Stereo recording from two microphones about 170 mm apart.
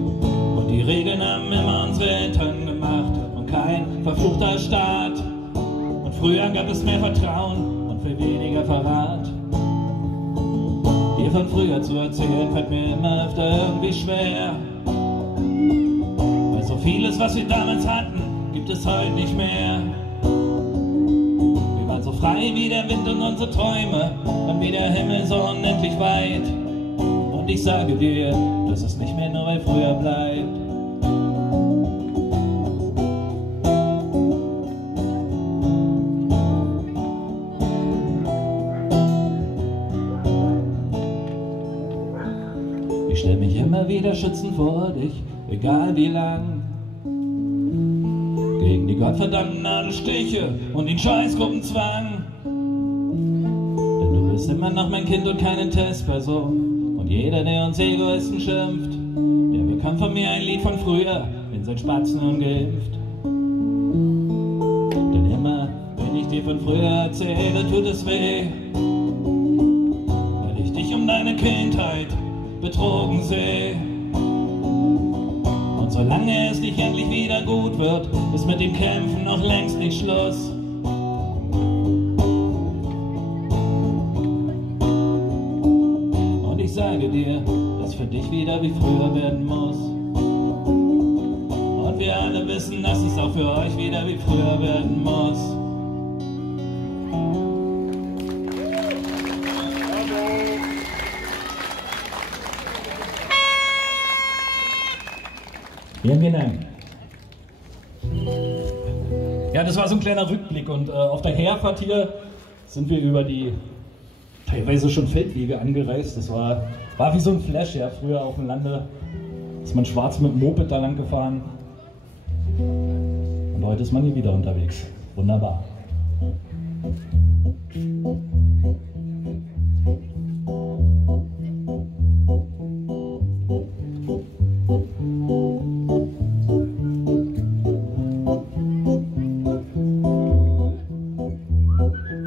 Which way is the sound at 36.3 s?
40° right (ahead or behind).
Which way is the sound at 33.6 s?
40° right (ahead or behind).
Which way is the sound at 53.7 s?
35° right (ahead or behind).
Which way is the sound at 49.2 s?
35° right (ahead or behind).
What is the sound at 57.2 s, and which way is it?
Speech, 35° right (ahead or behind).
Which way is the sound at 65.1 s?
35° right (ahead or behind).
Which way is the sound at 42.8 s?
40° right (ahead or behind).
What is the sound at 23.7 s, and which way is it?
Music, 35° right (ahead or behind).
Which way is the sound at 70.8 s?
35° right (ahead or behind).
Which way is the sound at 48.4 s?
35° right (ahead or behind).